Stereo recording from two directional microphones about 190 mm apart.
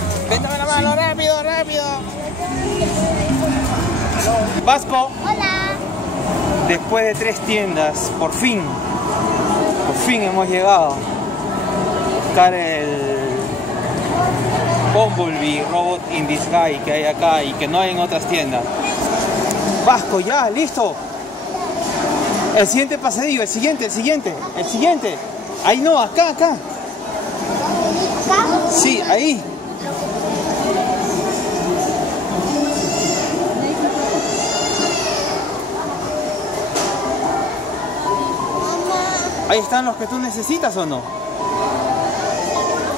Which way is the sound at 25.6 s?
15° left (ahead or behind).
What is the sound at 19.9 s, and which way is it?
Speech, 20° left (ahead or behind).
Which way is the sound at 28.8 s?
25° left (ahead or behind).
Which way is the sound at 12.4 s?
10° left (ahead or behind).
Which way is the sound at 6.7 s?
10° left (ahead or behind).